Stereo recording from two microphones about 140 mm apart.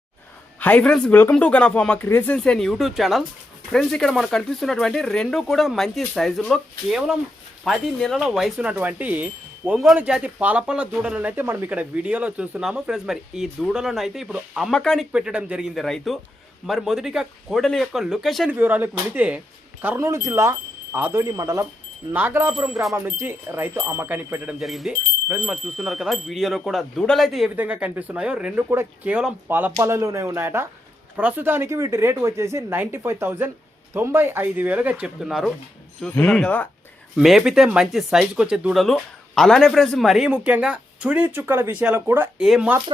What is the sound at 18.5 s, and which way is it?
Speech, 15° right (ahead or behind).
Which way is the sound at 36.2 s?
5° left (ahead or behind).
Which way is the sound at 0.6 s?
10° left (ahead or behind).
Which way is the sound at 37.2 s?
5° right (ahead or behind).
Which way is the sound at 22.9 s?
15° right (ahead or behind).